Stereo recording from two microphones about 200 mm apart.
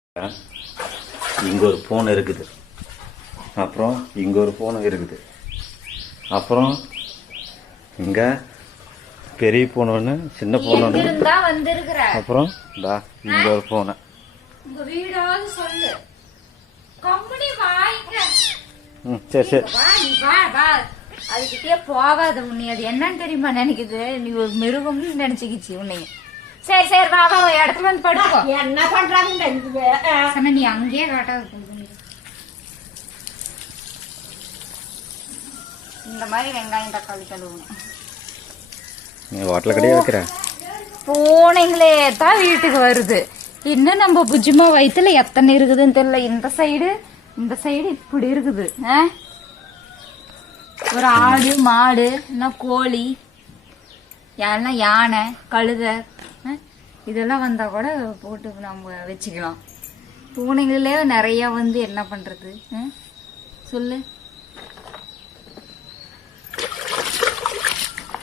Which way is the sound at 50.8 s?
Centre (ahead or behind).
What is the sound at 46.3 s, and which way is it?
A woman's voice, centre (ahead or behind).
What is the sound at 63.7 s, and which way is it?
Speech, centre (ahead or behind).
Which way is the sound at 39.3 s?
Centre (ahead or behind).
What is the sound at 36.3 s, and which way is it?
Speech, centre (ahead or behind).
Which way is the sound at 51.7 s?
15° left (ahead or behind).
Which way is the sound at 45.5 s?
35° left (ahead or behind).